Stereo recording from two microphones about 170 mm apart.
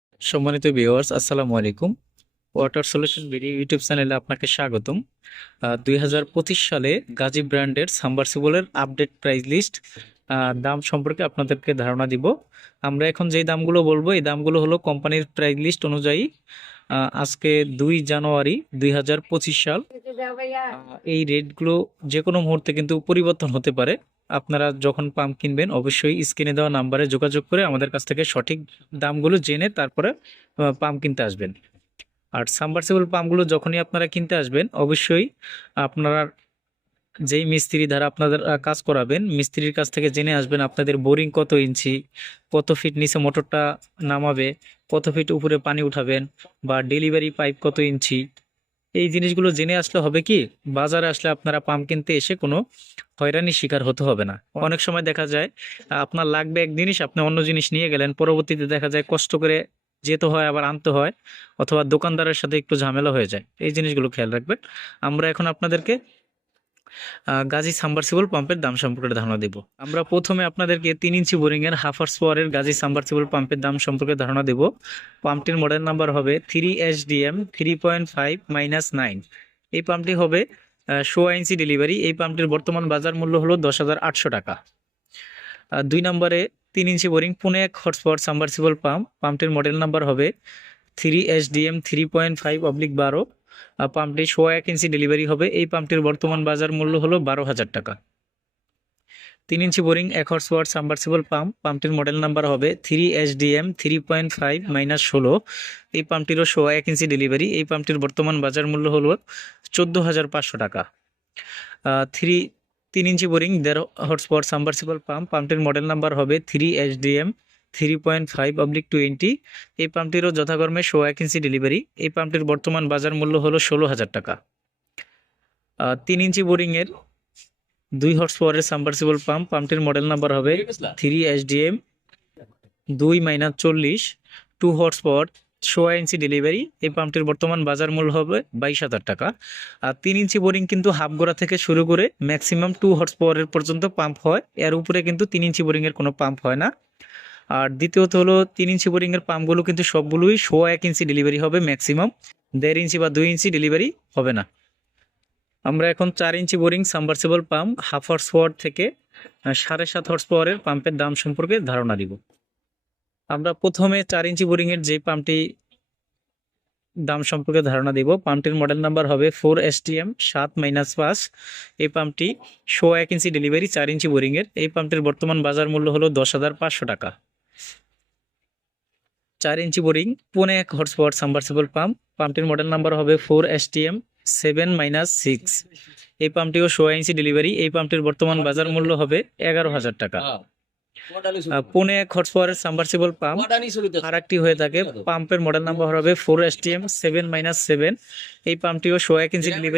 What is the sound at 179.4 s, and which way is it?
Speech, 15° left (ahead or behind).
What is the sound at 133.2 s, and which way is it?
Speech, 20° left (ahead or behind).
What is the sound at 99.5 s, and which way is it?
Speech, 20° left (ahead or behind).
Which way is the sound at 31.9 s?
5° left (ahead or behind).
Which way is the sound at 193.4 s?
75° left (ahead or behind).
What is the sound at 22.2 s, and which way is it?
Speech, 5° left (ahead or behind).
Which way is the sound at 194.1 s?
15° left (ahead or behind).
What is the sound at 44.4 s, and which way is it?
Speech, 5° left (ahead or behind).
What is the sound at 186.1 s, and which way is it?
Speech, 5° left (ahead or behind).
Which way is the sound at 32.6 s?
5° left (ahead or behind).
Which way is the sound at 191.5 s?
5° left (ahead or behind).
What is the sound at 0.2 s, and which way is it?
Speech, centre (ahead or behind).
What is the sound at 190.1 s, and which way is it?
Speech, 70° left (ahead or behind).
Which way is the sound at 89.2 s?
20° left (ahead or behind).